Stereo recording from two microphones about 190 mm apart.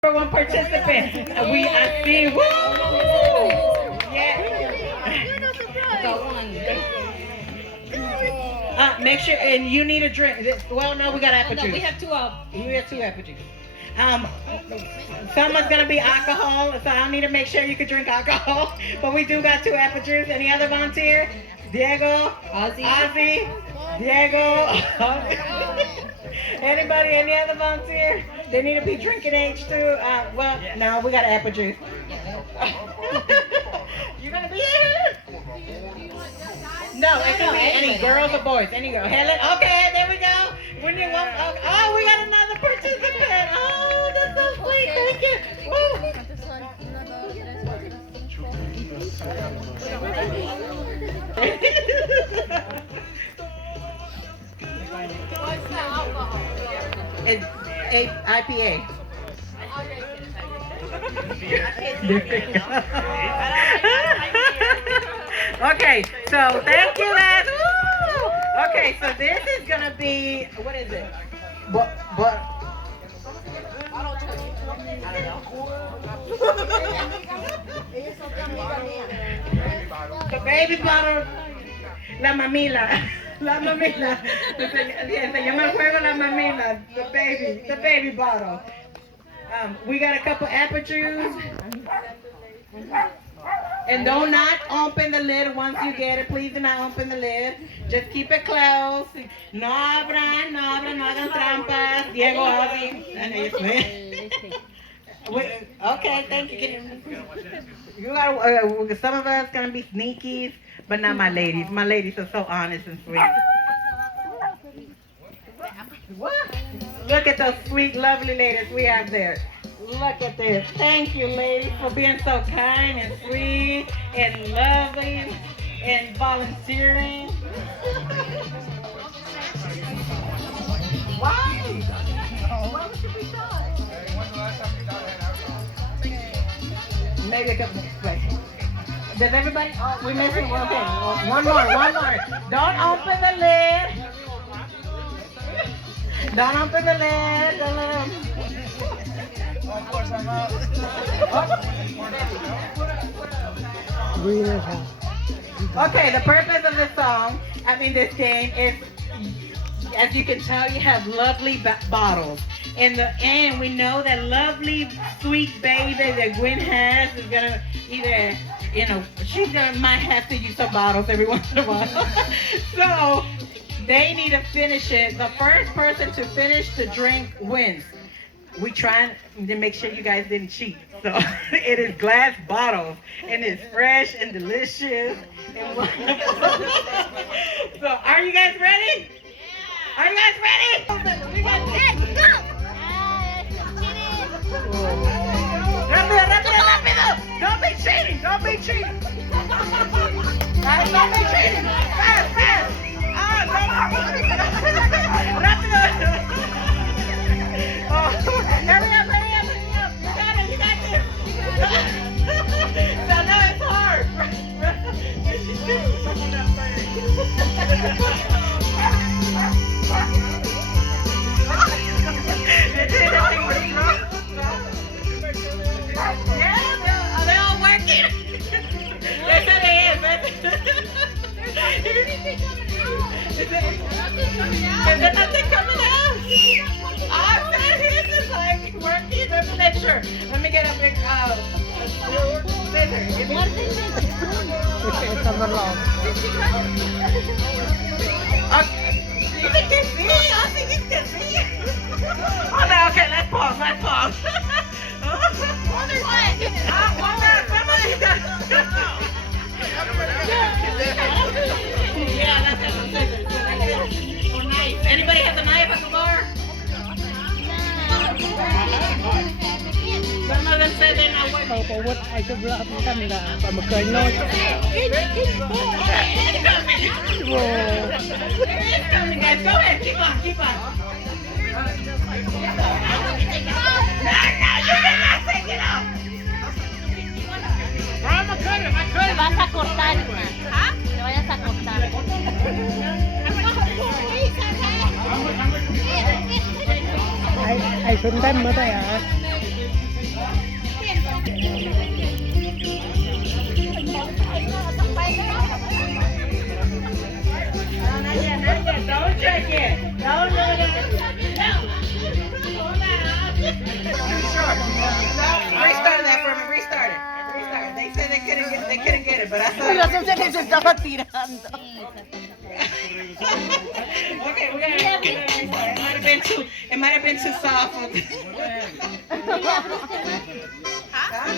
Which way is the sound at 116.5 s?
15° left (ahead or behind).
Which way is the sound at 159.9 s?
25° left (ahead or behind).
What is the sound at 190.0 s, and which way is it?
Music, 35° left (ahead or behind).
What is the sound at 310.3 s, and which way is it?
Music, 20° left (ahead or behind).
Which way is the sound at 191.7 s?
45° right (ahead or behind).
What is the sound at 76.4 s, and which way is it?
Speech, 20° left (ahead or behind).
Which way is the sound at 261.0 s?
30° left (ahead or behind).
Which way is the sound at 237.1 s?
25° left (ahead or behind).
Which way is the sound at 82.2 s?
50° left (ahead or behind).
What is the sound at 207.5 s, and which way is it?
Music, 15° left (ahead or behind).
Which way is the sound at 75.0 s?
20° left (ahead or behind).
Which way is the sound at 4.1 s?
35° left (ahead or behind).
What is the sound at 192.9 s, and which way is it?
Music, 25° left (ahead or behind).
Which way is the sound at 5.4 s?
40° right (ahead or behind).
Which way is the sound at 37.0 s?
20° left (ahead or behind).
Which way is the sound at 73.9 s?
20° left (ahead or behind).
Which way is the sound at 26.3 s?
30° left (ahead or behind).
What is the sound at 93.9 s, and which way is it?
Speech, 25° left (ahead or behind).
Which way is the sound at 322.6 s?
30° left (ahead or behind).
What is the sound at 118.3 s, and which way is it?
Speech, 20° left (ahead or behind).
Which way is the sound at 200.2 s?
20° left (ahead or behind).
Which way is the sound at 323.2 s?
30° left (ahead or behind).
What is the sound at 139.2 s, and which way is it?
Speech, 20° left (ahead or behind).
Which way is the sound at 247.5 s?
25° left (ahead or behind).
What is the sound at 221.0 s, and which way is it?
Fowl, 15° left (ahead or behind).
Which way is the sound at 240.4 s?
25° left (ahead or behind).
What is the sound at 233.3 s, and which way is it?
Music, 25° left (ahead or behind).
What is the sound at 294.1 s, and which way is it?
Music, 35° right (ahead or behind).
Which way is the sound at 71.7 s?
20° left (ahead or behind).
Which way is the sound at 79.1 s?
40° left (ahead or behind).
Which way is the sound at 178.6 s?
20° left (ahead or behind).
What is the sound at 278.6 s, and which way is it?
Speech, 30° left (ahead or behind).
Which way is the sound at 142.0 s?
20° left (ahead or behind).